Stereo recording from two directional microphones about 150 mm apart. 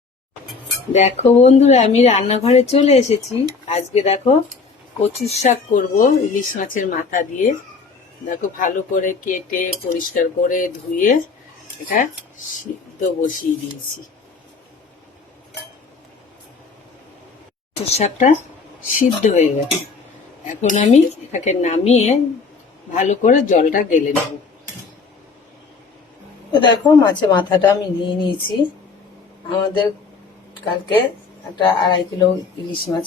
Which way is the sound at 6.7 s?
60° left (ahead or behind).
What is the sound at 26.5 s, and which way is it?
Speech, 30° left (ahead or behind).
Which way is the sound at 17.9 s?
55° left (ahead or behind).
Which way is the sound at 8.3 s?
60° left (ahead or behind).